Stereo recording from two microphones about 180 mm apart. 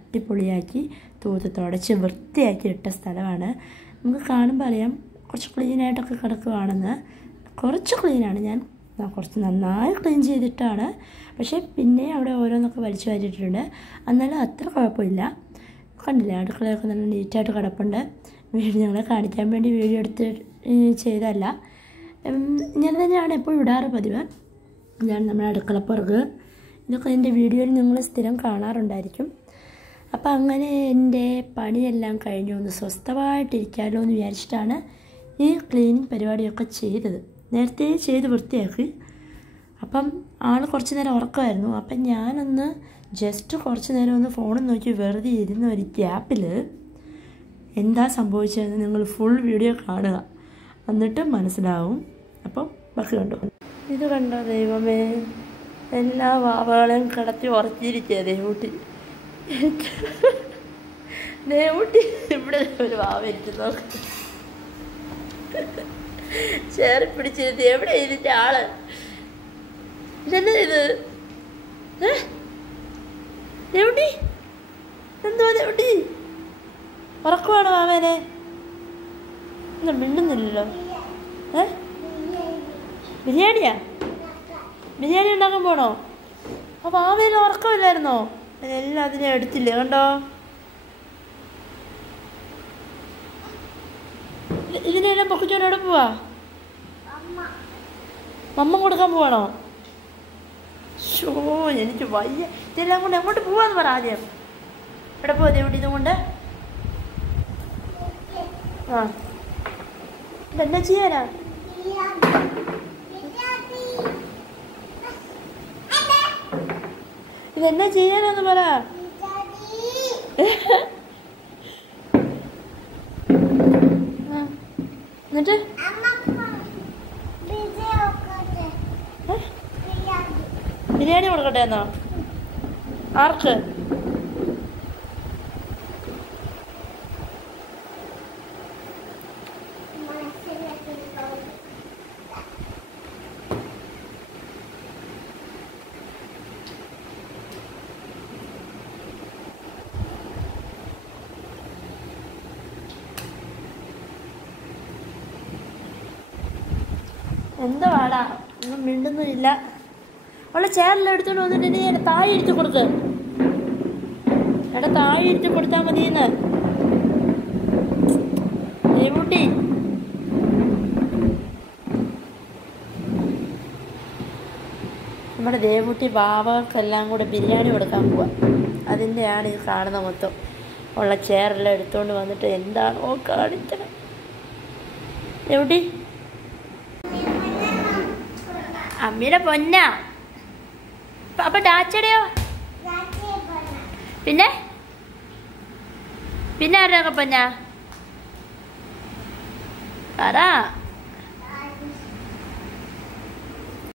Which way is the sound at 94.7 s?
30° left (ahead or behind).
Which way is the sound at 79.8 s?
25° left (ahead or behind).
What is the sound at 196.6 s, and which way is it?
A woman's voice, 5° left (ahead or behind).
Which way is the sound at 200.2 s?
5° left (ahead or behind).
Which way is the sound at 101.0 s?
20° left (ahead or behind).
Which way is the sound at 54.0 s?
10° left (ahead or behind).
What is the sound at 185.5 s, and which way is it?
Speech, 10° left (ahead or behind).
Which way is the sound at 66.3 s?
15° left (ahead or behind).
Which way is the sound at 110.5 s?
20° left (ahead or behind).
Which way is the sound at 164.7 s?
25° left (ahead or behind).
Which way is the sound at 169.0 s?
30° left (ahead or behind).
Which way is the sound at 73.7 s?
30° left (ahead or behind).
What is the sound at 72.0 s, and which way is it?
A woman's voice, 25° left (ahead or behind).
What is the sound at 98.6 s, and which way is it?
Speech, 35° left (ahead or behind).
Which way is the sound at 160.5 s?
15° left (ahead or behind).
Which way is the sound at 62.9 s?
15° left (ahead or behind).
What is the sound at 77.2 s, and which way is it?
A woman's voice, 25° left (ahead or behind).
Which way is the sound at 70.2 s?
20° left (ahead or behind).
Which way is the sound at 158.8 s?
15° left (ahead or behind).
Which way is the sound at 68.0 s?
25° left (ahead or behind).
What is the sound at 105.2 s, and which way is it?
A woman's voice, 10° left (ahead or behind).